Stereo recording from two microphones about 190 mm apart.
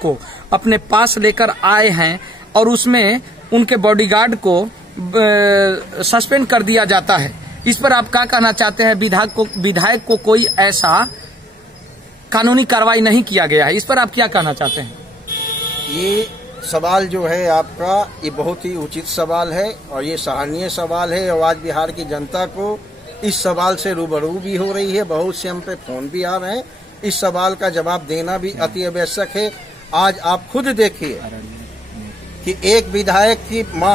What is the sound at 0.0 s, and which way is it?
Speech, 25° right (ahead or behind).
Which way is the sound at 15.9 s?
Centre (ahead or behind).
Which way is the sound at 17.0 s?
Centre (ahead or behind).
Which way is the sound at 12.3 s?
25° right (ahead or behind).